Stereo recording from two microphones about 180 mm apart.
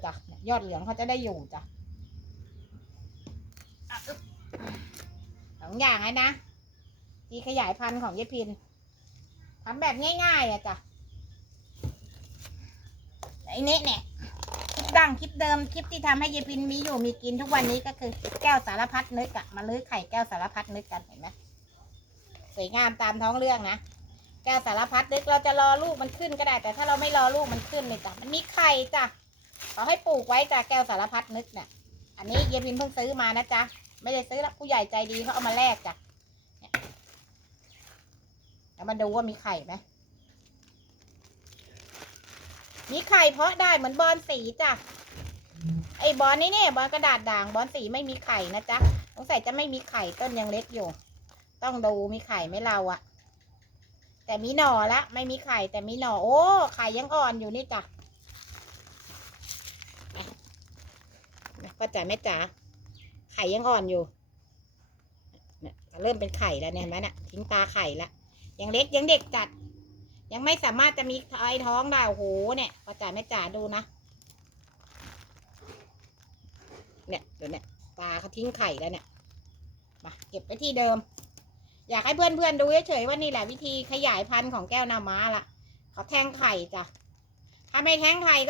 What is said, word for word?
จ้ะยอดเหลืองเขาจะได้อยู่จ้ะสองอย่างเลยนะจีขยายพันธุ์ของยายพินทำแบบง่ายๆอะจ้ะไอ้เนี้ยเนี่ยคลิปดังคลิปเดิมคลิปที่ทำให้ยายพินมีอยู่มีกินทุกวันนี้ก็คือแก้วสารพัดนึกอะมาลื้อไข่แก้วสารพัดนึกกันเห็นไหมสวยงามตามท้องเรื่องนะแก้วสารพัดนึกเราจะรอลูกมันขึ้นก็ได้แต่ถ้าเราไม่รอลูกมันขึ้นเลยจ้ะมันมีไข่จ้ะเขาให้ปลูกไว้จ้ะแก้วสารพัดนึกเนี่ยอันนี้ยายพินเพิ่งซื้อมานะจ๊ะไม่ได้ซื้อแล้วผู้ใหญ่ใจดีเขาเอามาแลกจ้ะแล้วมาดูว่ามีไข่ไหมมีไข่เพาะได้เหมือนบอลสีจ้ะไอ้บอลนี่เนี่ยบอลกระดาษด่างบอลสีไม่มีไข่นะจ๊ะสงสัยจะไม่มีไข่ต้นยังเล็กอยู่ต้องดูมีไข่ไหมเราอะแต่มีหน่อละไม่มีไข่แต่มีหน่อโอ้ไข่ยังอ่อนอยู่นี่จ้ะพ่อจ๋าแม่จ๋าไข่ยังอ่อนอยู่เนี่ยเริ่มเป็นไข่แล้วเนี่ยเห็นไหมเนี่ยทิ้งตาไข่แล้วยังเล็กยังเด็กจัดยังไม่สามารถจะมีไอ้ท้องได้โอ้โหเนี่ยพ่อจ๋าแม่จ๋าดูนะเนี่ยเดี๋ยวเนี่ยตาเขาทิ้งไข่แล้วเนี่ยมาเก็บไปที่เดิมอยากให้เพื่อนๆดูเฉยๆว่านี่แหละวิธีขยายพันธุ์ของแก้วนาม้าละเขาแทงไข่จ้ะถ้าไม่แทงไข่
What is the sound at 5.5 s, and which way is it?
Speech, 25° left (ahead or behind).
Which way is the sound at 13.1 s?
10° left (ahead or behind).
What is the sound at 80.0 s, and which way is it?
A woman's voice, 35° left (ahead or behind).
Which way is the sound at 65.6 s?
35° left (ahead or behind).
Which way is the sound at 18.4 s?
10° left (ahead or behind).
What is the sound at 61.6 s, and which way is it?
Speech, 35° left (ahead or behind).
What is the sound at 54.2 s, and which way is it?
A woman's voice, 20° left (ahead or behind).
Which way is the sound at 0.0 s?
25° left (ahead or behind).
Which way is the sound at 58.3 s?
30° left (ahead or behind).